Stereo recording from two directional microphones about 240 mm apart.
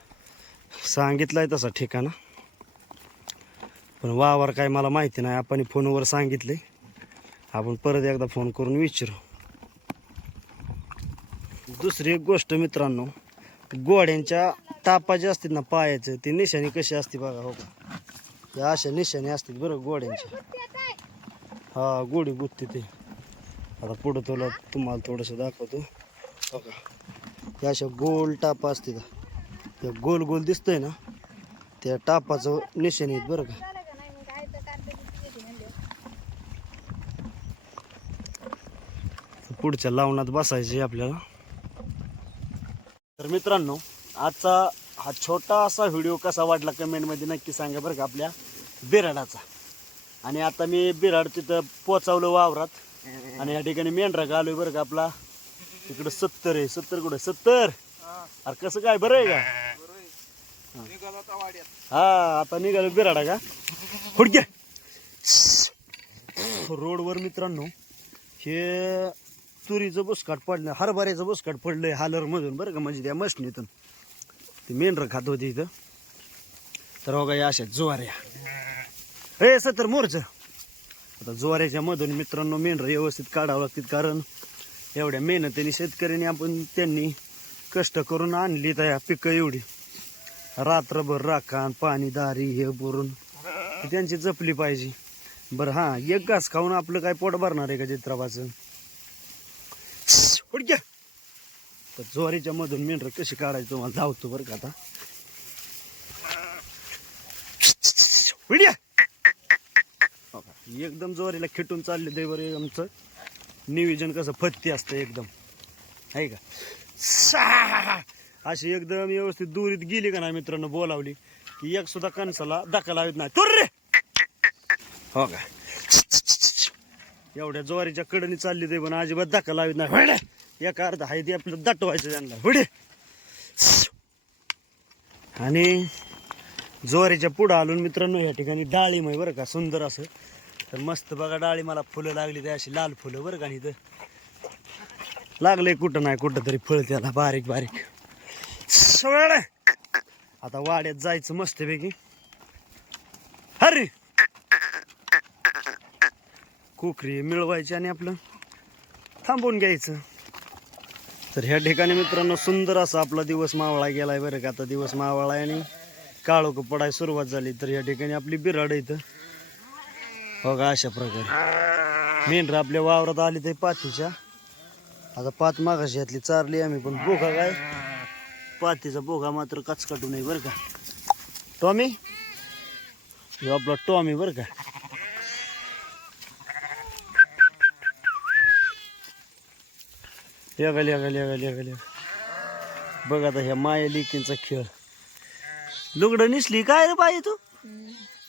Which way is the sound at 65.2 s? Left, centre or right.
Centre.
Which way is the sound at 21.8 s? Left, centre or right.
Centre.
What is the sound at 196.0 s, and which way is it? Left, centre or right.
Speech, centre.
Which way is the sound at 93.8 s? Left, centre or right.
Centre.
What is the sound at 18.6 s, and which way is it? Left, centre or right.
Speech, centre.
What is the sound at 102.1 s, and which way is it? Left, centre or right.
Speech, centre.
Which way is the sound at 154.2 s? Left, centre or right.
Centre.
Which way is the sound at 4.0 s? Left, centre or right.
Centre.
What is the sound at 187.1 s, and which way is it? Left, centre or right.
Whistling, centre.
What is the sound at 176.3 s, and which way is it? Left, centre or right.
Speech, centre.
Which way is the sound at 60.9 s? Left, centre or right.
Right.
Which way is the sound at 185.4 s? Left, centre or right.
Right.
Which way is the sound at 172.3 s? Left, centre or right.
Centre.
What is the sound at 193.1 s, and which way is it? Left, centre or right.
Speech, centre.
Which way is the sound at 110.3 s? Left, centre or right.
Centre.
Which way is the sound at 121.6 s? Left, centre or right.
Centre.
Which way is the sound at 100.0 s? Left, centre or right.
Centre.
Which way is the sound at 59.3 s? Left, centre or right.
Centre.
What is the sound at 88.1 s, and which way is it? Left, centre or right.
Speech, centre.